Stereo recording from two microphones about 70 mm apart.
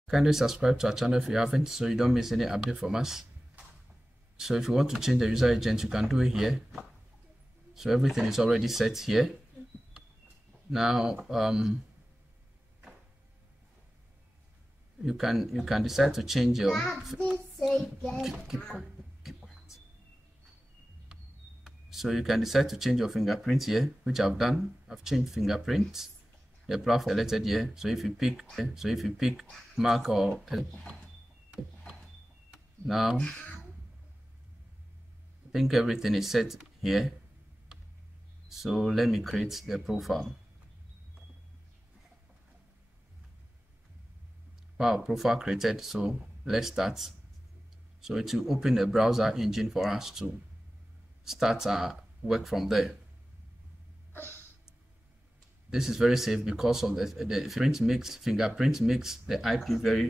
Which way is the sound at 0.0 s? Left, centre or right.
Centre.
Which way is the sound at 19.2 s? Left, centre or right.
Centre.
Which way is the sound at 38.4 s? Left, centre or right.
Centre.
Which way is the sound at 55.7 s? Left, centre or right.
Centre.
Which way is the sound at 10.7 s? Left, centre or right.
Centre.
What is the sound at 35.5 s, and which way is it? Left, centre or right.
Speech, centre.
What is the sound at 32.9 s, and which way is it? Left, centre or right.
Speech, centre.